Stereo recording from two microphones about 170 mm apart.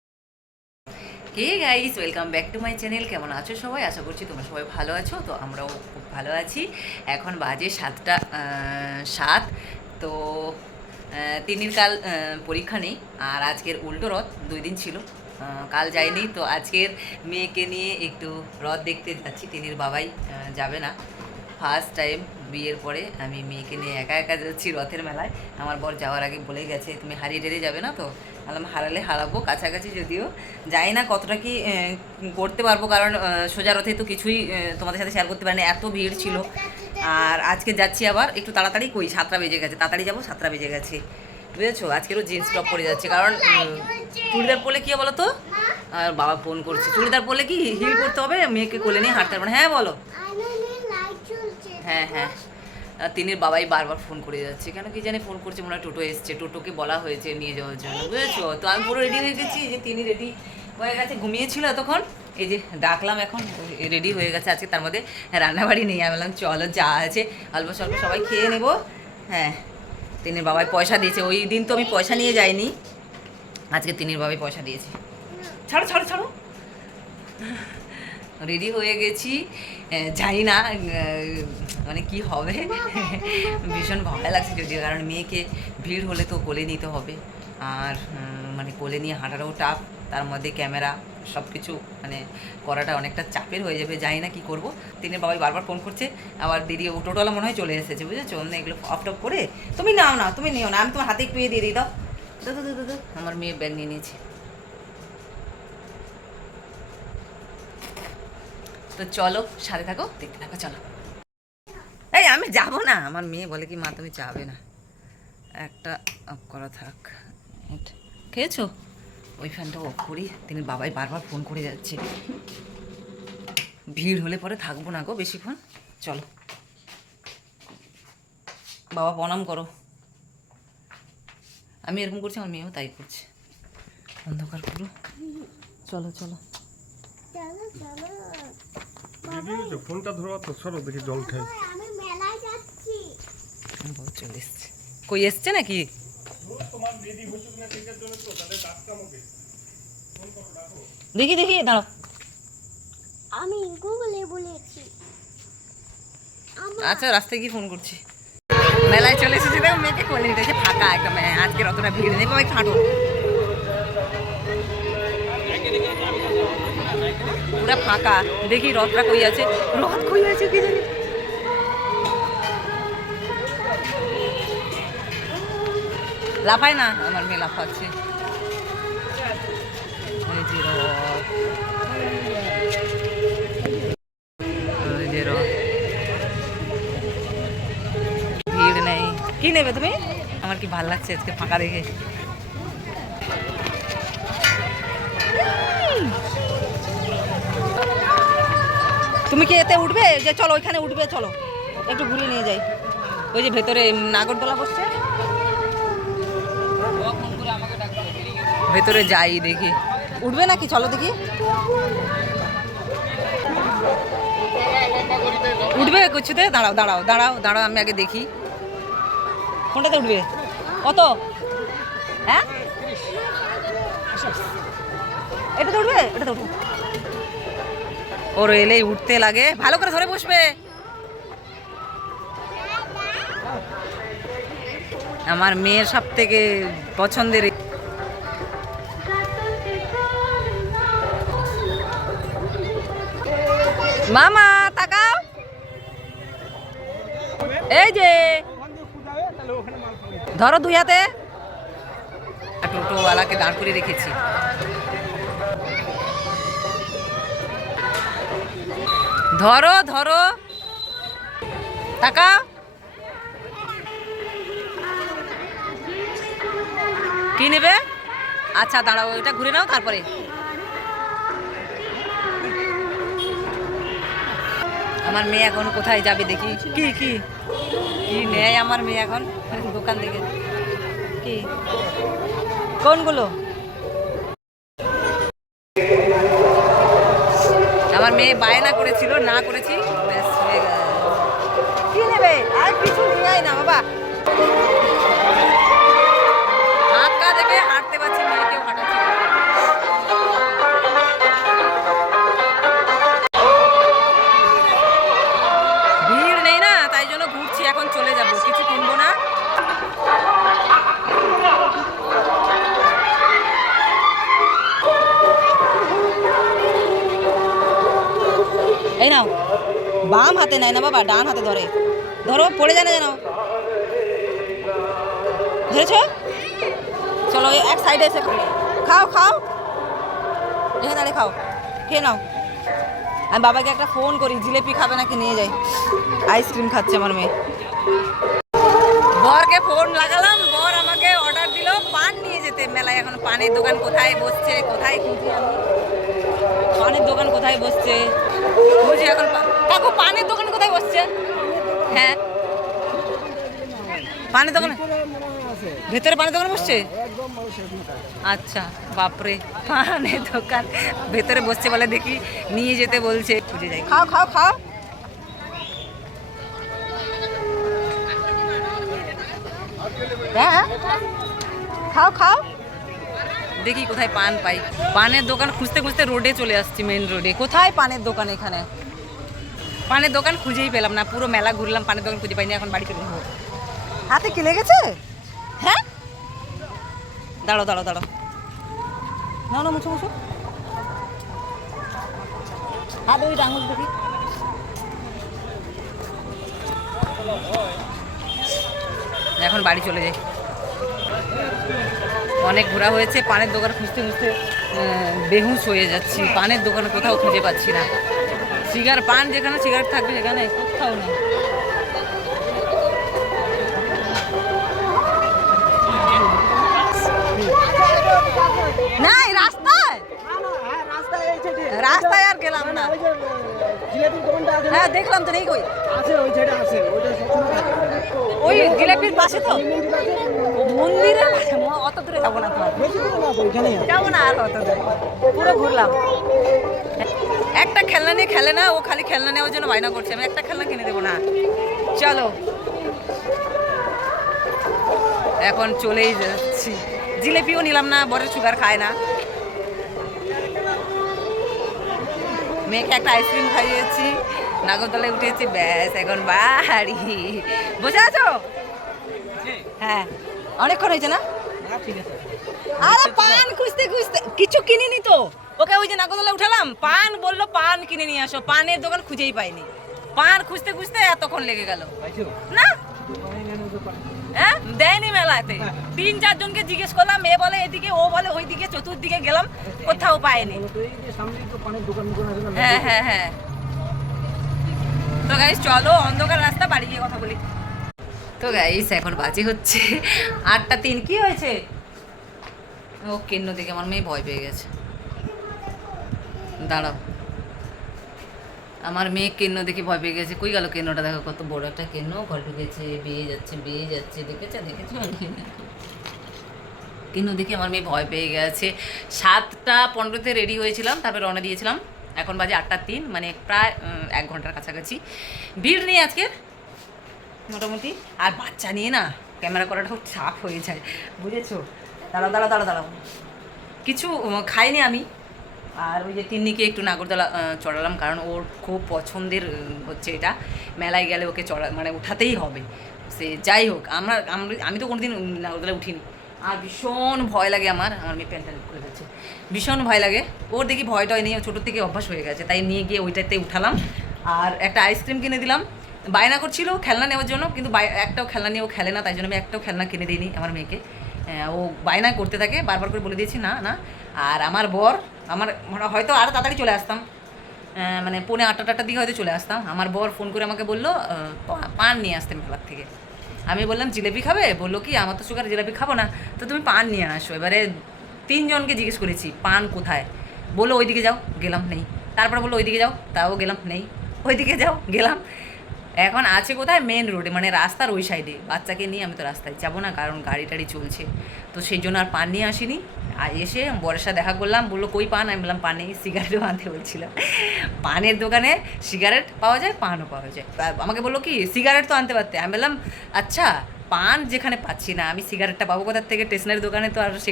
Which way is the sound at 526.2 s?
5° right (ahead or behind).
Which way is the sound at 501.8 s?
20° left (ahead or behind).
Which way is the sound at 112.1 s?
10° right (ahead or behind).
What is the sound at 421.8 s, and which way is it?
Speech, 20° right (ahead or behind).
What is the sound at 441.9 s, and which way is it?
Speech, 20° right (ahead or behind).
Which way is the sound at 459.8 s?
15° right (ahead or behind).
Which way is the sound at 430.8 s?
30° right (ahead or behind).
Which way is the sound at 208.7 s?
15° right (ahead or behind).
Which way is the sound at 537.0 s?
Centre (ahead or behind).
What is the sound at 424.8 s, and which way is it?
Speech, 25° right (ahead or behind).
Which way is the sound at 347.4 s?
30° right (ahead or behind).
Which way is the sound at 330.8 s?
30° right (ahead or behind).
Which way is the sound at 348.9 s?
5° right (ahead or behind).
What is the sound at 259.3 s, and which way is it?
Speech, 5° right (ahead or behind).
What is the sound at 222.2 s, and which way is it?
Speech, 35° right (ahead or behind).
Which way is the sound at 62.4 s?
15° right (ahead or behind).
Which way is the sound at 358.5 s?
20° right (ahead or behind).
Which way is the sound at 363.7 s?
20° right (ahead or behind).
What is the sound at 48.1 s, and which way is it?
A woman's voice, 5° right (ahead or behind).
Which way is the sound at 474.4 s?
10° right (ahead or behind).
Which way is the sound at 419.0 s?
20° right (ahead or behind).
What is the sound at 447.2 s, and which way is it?
A woman's voice, 5° right (ahead or behind).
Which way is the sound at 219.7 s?
40° right (ahead or behind).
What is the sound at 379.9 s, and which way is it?
Speech, 5° right (ahead or behind).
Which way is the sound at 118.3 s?
Centre (ahead or behind).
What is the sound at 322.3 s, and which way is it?
A man's voice, 50° right (ahead or behind).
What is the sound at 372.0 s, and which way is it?
Speech, 30° right (ahead or behind).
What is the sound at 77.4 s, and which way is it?
A woman's voice, centre (ahead or behind).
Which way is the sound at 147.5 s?
55° left (ahead or behind).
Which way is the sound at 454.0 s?
50° left (ahead or behind).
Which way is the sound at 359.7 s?
5° right (ahead or behind).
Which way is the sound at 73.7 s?
10° right (ahead or behind).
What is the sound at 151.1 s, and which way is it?
Speech, 40° right (ahead or behind).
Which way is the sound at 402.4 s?
5° right (ahead or behind).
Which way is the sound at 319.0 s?
40° right (ahead or behind).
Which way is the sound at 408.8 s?
15° right (ahead or behind).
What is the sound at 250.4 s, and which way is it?
Speech, centre (ahead or behind).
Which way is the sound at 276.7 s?
10° right (ahead or behind).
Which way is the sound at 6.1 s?
10° right (ahead or behind).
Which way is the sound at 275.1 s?
10° right (ahead or behind).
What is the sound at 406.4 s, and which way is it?
Speech, 10° right (ahead or behind).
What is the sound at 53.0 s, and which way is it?
A woman's voice, centre (ahead or behind).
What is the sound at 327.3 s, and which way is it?
A woman's voice, 35° right (ahead or behind).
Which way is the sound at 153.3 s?
30° right (ahead or behind).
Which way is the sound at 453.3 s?
50° left (ahead or behind).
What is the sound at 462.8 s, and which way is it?
Speech, 30° right (ahead or behind).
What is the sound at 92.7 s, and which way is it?
A woman's voice, 5° right (ahead or behind).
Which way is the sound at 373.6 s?
Centre (ahead or behind).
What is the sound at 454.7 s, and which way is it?
A woman's voice, 5° right (ahead or behind).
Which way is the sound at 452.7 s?
5° right (ahead or behind).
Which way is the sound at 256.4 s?
55° right (ahead or behind).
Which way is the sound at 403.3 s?
20° right (ahead or behind).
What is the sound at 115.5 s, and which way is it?
A woman's voice, 15° right (ahead or behind).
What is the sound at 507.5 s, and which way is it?
Speech, 5° left (ahead or behind).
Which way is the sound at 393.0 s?
40° left (ahead or behind).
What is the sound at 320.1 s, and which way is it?
A woman's voice, 35° right (ahead or behind).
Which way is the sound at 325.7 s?
45° right (ahead or behind).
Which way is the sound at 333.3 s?
35° right (ahead or behind).